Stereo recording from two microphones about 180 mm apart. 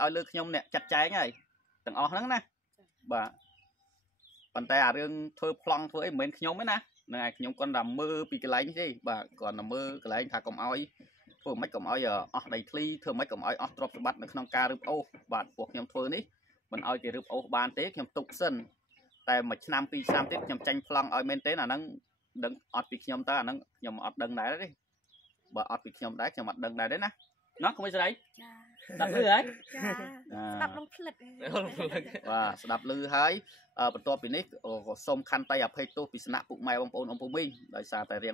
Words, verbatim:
ở lư nhom nè chặt cháy ngay từng ó nắng nè bà bàn tay à riêng thôi plong thôi mình nhom ấy nè này nhom con làm mưa bị cái lạnh gì bà còn là mưa cái lạnh thà cầm oi thôi mấy cầm oi giờ đầy kli thôi mấy cầm oi ọt drop bắt nó không ca rụp ô bà buộc nhom thôi ní mình oi cái rụp ô bàn té nhom tục sân tại một năm pi sam tiếp nhom tranh plong oi men té là nó đừng ọt bị nhom ta nó nhom ọt đằng đáy đấy bà ọt bị nhom đáy nhom ọt đằng đáy đấy nè nó không biết đấy đập lư đấy đập lông phật và đập lư hái bật to bị nít sôm khăn tay à phê tô bị sạ bụng mày ông ôn ông bố minh đại sa tại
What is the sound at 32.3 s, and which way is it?
Speech, 20° left (ahead or behind).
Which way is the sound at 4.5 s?
15° left (ahead or behind).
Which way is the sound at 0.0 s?
15° left (ahead or behind).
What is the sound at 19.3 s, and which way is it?
A man's voice, 15° left (ahead or behind).